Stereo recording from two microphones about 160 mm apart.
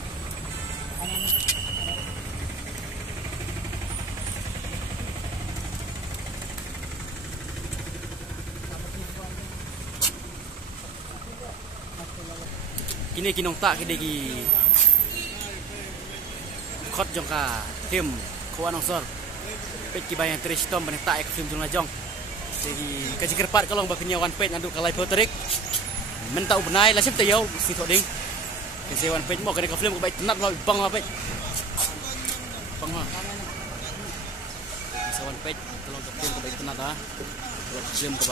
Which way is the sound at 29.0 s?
25° left (ahead or behind).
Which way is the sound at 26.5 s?
30° left (ahead or behind).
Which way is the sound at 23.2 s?
20° left (ahead or behind).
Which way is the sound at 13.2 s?
Centre (ahead or behind).